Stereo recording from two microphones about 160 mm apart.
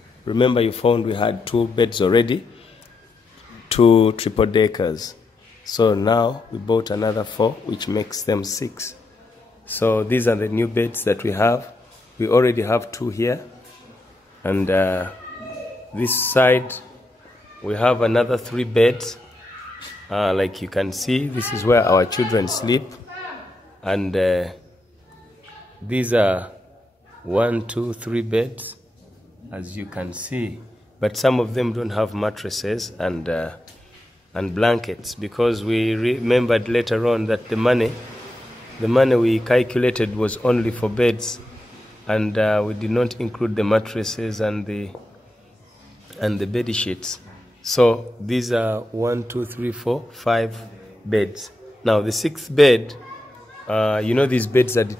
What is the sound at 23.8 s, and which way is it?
Speech, centre (ahead or behind).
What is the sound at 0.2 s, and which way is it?
Speech, 30° left (ahead or behind).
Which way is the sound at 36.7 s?
Centre (ahead or behind).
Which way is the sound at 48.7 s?
15° right (ahead or behind).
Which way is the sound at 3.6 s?
40° left (ahead or behind).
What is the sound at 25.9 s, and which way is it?
Speech, 10° right (ahead or behind).